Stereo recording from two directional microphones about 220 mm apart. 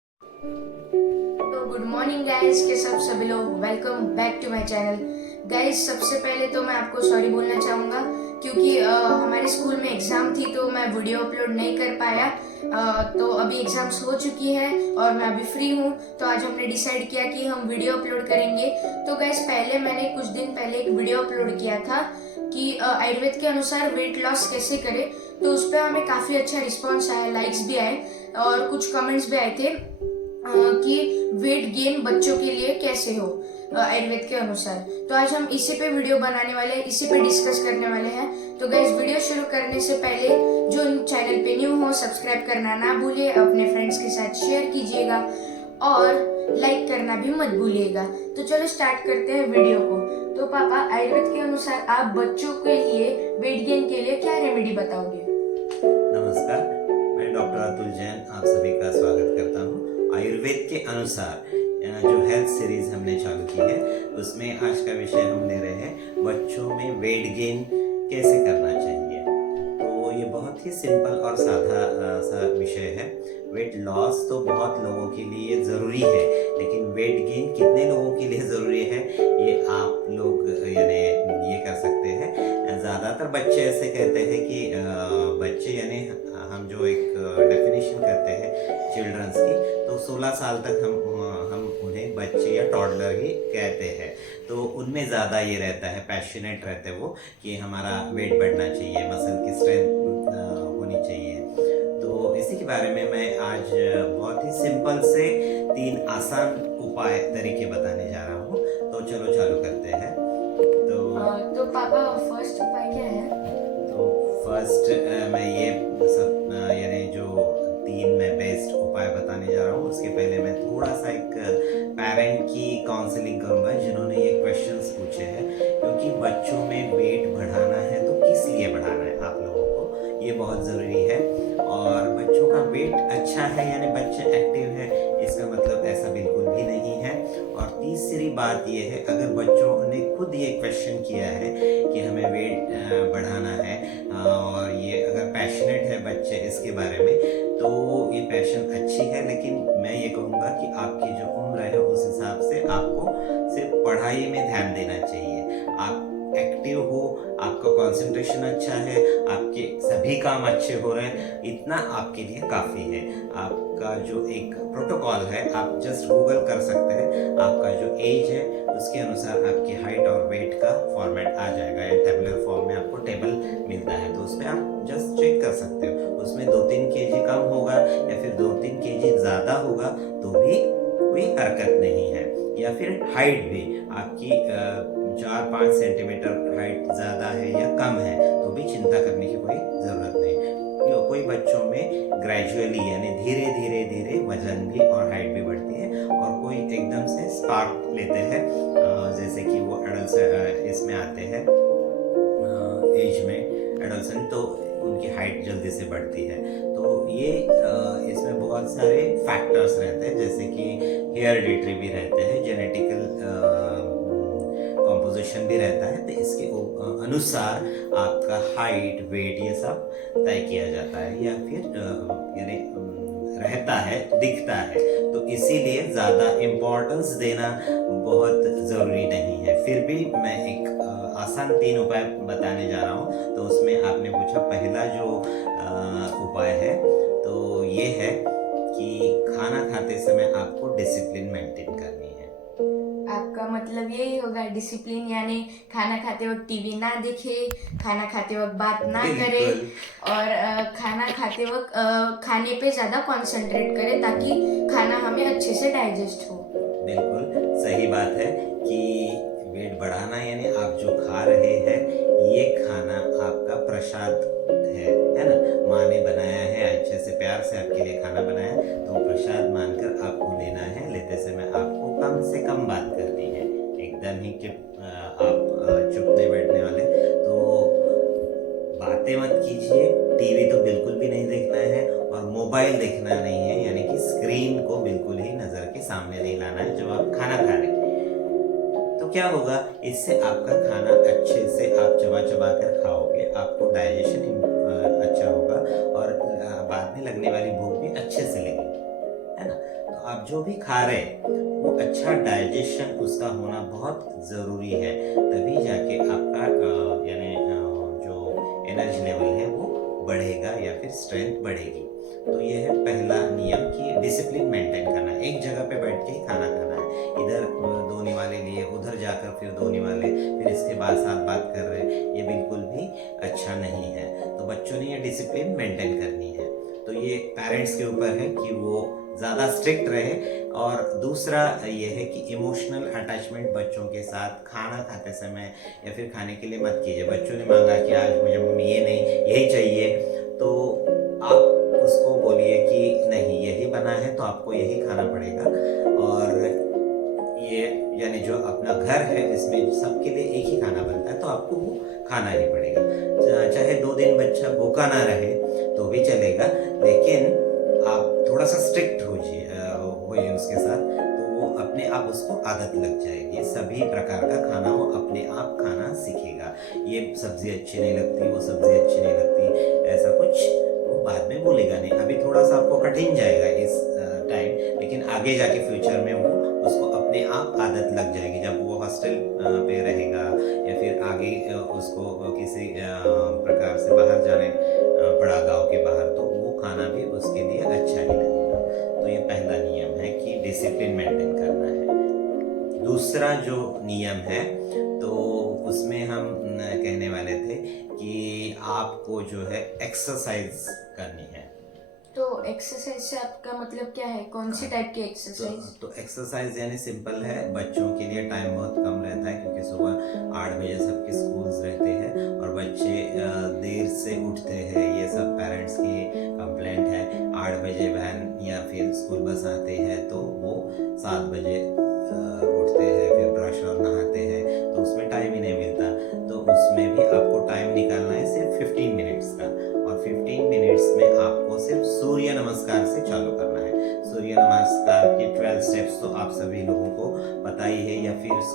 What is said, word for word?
तो good morning guys, के सब सभी लोग welcome back to my channel. Guys सबसे पहले तो मैं आपको सॉरी बोलना चाहूँगा क्योंकि आ, हमारे स्कूल में एग्ज़ाम थी तो मैं वीडियो अपलोड नहीं कर पाया। आ, तो अभी एग्ज़ाम्स हो चुकी है और मैं अभी फ्री हूँ, तो आज हमने डिसाइड किया कि हम वीडियो अपलोड करेंगे। तो गाइस पहले मैंने कुछ दिन पहले एक वीडियो अपलोड किया था कि आयुर्वेद के अनुसार वेट लॉस कैसे करें, तो उस पर हमें काफ़ी अच्छा रिस्पॉन्स आया, लाइक्स भी आए और कुछ कमेंट्स भी आए थे कि वेट गेन बच्चों के लिए कैसे हो आयुर्वेद के अनुसार। तो आज हम इसी पे वीडियो बनाने वाले हैं, इसी पे डिस्कस करने वाले हैं। तो गाइस वीडियो शुरू करने से पहले जो चैनल पे न्यू हो सब्सक्राइब करना ना भूलिए, अपने फ्रेंड्स के साथ शेयर कीजिएगा और लाइक करना भी मत भूलिएगा। तो चलो स्टार्ट करते हैं वीडियो को। तो पापा, आयुर्वेद के अनुसार आप बच्चों के लिए वेट गेन के लिए क्या रेमेडी बताओगे? नमस्कार, मैं डॉक्टर अतुल जैन आप सभी का स्वागत करता हूँ। आयुर्वेद के अनुसार जो हेल्थ सीरीज हमने चालू की है उसमें आज का विषय हम ले रहे हैं बच्चों में वेट गेन कैसे करना चाहिए। तो ये बहुत ही सिंपल और साधा सा विषय है। वेट लॉस तो बहुत लोगों के लिए ज़रूरी है, लेकिन वेट गेन कितने लोगों के लिए ज़रूरी है ये आप लोग यानी ये कर सकते हैं। ज़्यादातर बच्चे ऐसे कहते हैं कि बच्चे यानी हम जो एक डेफिनेशन करते हैं चिल्ड्रंस की, तो सोलह साल तक हम हम उन्हें बच्चे या टॉडलर ही कहते हैं। तो उनमें ज़्यादा ये रहता है, पैशनेट रहते हैं वो कि हमारा वेट बढ़ना चाहिए, मसल की स्ट्रेंथ होनी चाहिए। तो इसी के बारे में मैं आज बहुत ही सिंपल से तीन आसान उपाय तरीके बताने जा रहा हूँ। तो चलो चालू करते हैं। तो आ, तो पापा फर्स्ट उपाय क्या है? तो फर्स्ट मैं ये सब यानी जो तीन मैं बेस्ट उपाय बताने जा रहा हूँ, उसके पहले मैं थोड़ा सा एक पेरेंट की काउंसलिंग करूँगा जिन्होंने ये क्वेश्चंस पूछे हैं। क्योंकि बच्चों में वेट बढ़ाना है तो किस लिए बढ़ाना है आप लोगों को, ये बहुत ज़रूरी है। और बच्चों का वेट अच्छा है यानी बच्चे एक्टिव है, इसका मतलब ऐसा बिल्कुल भी नहीं है। और तीसरी बात ये है, अगर बच्चों ने खुद ये क्वेश्चन किया है कि हमें वेट बढ़ाना है और ये अगर पैशनेट है बच्चे इसके बारे में, तो ये पैशन अच्छी है। लेकिन मैं ये कहूँगा कि आपकी जो उम्र है उस हिसाब से आपको सिर्फ पढ़ाई में ध्यान देना चाहिए। आप एक्टिव हो, आपका कंसंट्रेशन अच्छा है, आपके सभी काम अच्छे हो रहे हैं, इतना आपके लिए काफ़ी है। आपका जो एक प्रोटोकॉल है आप जस्ट गूगल कर सकते हैं, आपका जो एज है उसके अनुसार आपकी हाइट और वेट का फॉर्मेट आ जाएगा या टेबुलर फॉर्म में आपको टेबल मिलता है, तो उसमें आप जस्ट चेक कर सकते हो। उसमें दो तीन केजी कम होगा या फिर दो तीन केजी ज़्यादा होगा तो भी कोई हरकत नहीं है। या फिर हाइट भी आपकी चार पाँच सेंटीमीटर हाइट ज़्यादा है या कम है तो भी चिंता करने की कोई ज़रूरत नहीं। कोई बच्चों में ग्रेजुअली यानी धीरे धीरे धीरे वजन भी और हाइट भी बढ़ती है, और कोई एकदम से स्पार्क लेते हैं जैसे कि वो एडल्ट इसमें आते हैं एज में एडल्ट, तो उनकी हाइट जल्दी से बढ़ती है। तो ये इसमें बहुत सारे फैक्टर्स रहते हैं, जैसे कि हेरिडिटरी भी रहते हैं, जेनेटिकल कंपोजिशन भी रहता है। तो इसके अनुसार आपका हाइट वेट ये सब तय किया जाता है या फिर यानी रहता है, दिखता है, तो इसीलिए ज़्यादा इम्पोर्टेंस देना बहुत ज़रूरी नहीं है। फिर भी मैं एक आसान तीन उपाय बताने जा रहा हूँ। तो उसमें आपने पूछा पहला जो उपाय है तो ये है कि खाना खाते समय आपको डिसिप्लिन मेंटेन करनी है। आपका मतलब यही होगा डिसिप्लिन, यानी खाना खाते वक्त टीवी ना देखे, खाना खाते वक्त बात ना करे और खाना खाते वक्त खाने पे ज़्यादा कंसंट्रेट करे ताकि खाना हमें अच्छे से डाइजेस्ट हो। बिल्कुल सही बात है कि वेट बढ़ाना यानी आप जो खा रहे हैं ये खाना आपका प्रसाद है, है ना। माँ ने बनाया है, अच्छे से प्यार से आपके लिए खाना बनाया है, तो प्रसाद मानकर आपको लेना है। लेते समय आपको कम से कम बात करनी है, एकदम ही कि आप चुप नहीं बैठने वाले। तो बातें मत कीजिए, टीवी तो बिल्कुल भी नहीं देखना है और मोबाइल देखना नहीं है, यानी कि स्क्रीन को बिल्कुल ही नज़र के सामने नहीं लाना है जब आप खाना खा रहे हैं। तो क्या होगा, इससे आपका खाना अच्छे से आप चबा चबा कर खाओगे, आपको डाइजेशन अच्छा होगा और बाद में लगने वाली भूख भी अच्छे से लगेगी, है ना। तो आप जो भी खा रहे हैं वो अच्छा डाइजेशन उसका होना बहुत ज़रूरी है, तभी जाके आपका यानी जो एनर्जी लेवल है वो बढ़ेगा या फिर स्ट्रेंथ बढ़ेगी। तो ये है पहला नियम कि डिसिप्लिन मेंटेन करना, एक जगह पे बैठ के ही खाना खाना है। इधर दो निवाले लिए, उधर जाकर फिर दो निवाले, फिर इसके बाद साथ बात कर रहे, ये बिल्कुल भी अच्छा नहीं है। तो बच्चों ने ये डिसिप्लिन मेंटेन करनी है। तो ये पेरेंट्स के ऊपर है कि वो ज़्यादा स्ट्रिक्ट रहे। और दूसरा ये है कि इमोशनल अटैचमेंट बच्चों के साथ खाना खाते समय या फिर खाने के लिए मत कीजिए। बच्चों ने मांगा कि आज मुझे मम्मी ये नहीं यही चाहिए, तो आप उसको बोलिए कि नहीं यही बना है तो आपको यही खाना पड़ेगा। और ये यानी जो अपना घर है इसमें सबके लिए एक ही खाना बनता है तो आपको वो खाना ही पड़ेगा। चाहे दो दिन बच्चा भूखा ना रहे तो भी चलेगा, लेकिन आप थोड़ा सा स्ट्रिक्ट होइए होइए उसके साथ, तो वो अपने आप उसको आदत लग जाएगी। सभी प्रकार का खाना वो अपने आप खाना सीखेगा। ये सब्जी अच्छी नहीं लगती, वो सब्जी अच्छी नहीं लगती, ऐसा कुछ वो बाद में बोलेगा नहीं। अभी थोड़ा सा आपको कठिन जाएगा इस टाइम, लेकिन आगे जाके फ्यूचर में वो उसको अपने आप आदत लग जाएगी। जब वो हॉस्टल पे रहेगा या फिर आगे उसको किसी प्रकार से बाहर जाने पड़ा गाँव के बाहर, तो वो खाना भी उसके लिए अच्छा ही लगेगा। तो ये पहला नियम है कि डिसिप्लिन मेंटेन करना है। दूसरा जो नियम है तो उसमें हम कहने वाले थे कि आपको जो है एक्सरसाइज करनी है। तो एक्सरसाइज से आपका मतलब क्या है, कौन सी टाइप की एक्सरसाइज? तो, तो एक्सरसाइज यानी सिंपल है, बच्चों के लिए टाइम बहुत कम रहता है क्योंकि सुबह आठ बजे सबके स्कूल्स रहते हैं और बच्चे देर से उठते हैं। ये सब पेरेंट्स की कंप्लेंट है। आठ बजे वैन या फिर स्कूल बस आते हैं तो वो सात बजे उठते हैं, फिर ब्रश और नहाते हैं, तो उसमें टाइम ही नहीं मिलता। तो उसमें भी आपको टाइम निकालना है सिर्फ फिफ्टीन मिनट्स का, और फिफ्टीन मिनट्स में आपको सिर्फ सूर्य नमस्कार से चालू करना है। सूर्य नमस्कार के ट्वेल्व स्टेप्स तो आप सभी लोगों को पता ही है, या फिर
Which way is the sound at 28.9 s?
15° left (ahead or behind).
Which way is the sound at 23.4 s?
15° left (ahead or behind).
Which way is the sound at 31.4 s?
15° left (ahead or behind).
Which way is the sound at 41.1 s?
15° left (ahead or behind).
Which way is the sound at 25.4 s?
15° left (ahead or behind).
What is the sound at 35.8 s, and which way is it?
A woman's voice, 15° left (ahead or behind).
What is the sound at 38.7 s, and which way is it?
A woman's voice, 15° left (ahead or behind).